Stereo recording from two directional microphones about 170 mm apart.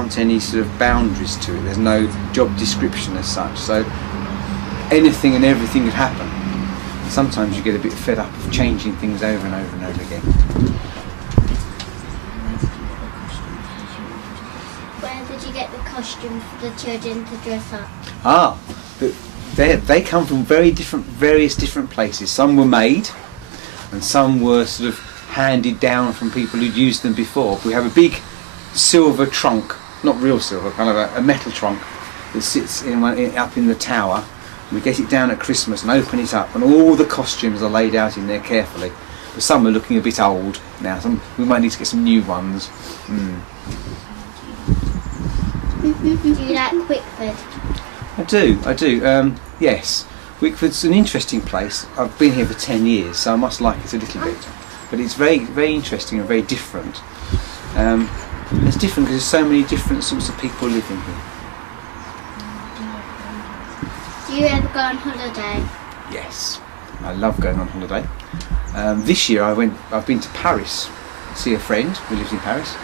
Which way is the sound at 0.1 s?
10° right (ahead or behind).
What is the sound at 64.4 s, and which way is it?
Speech, 15° right (ahead or behind).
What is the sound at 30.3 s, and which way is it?
Speech, 30° right (ahead or behind).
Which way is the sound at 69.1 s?
10° right (ahead or behind).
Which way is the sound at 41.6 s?
10° right (ahead or behind).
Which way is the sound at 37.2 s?
10° right (ahead or behind).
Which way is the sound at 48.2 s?
15° right (ahead or behind).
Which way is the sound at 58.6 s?
10° right (ahead or behind).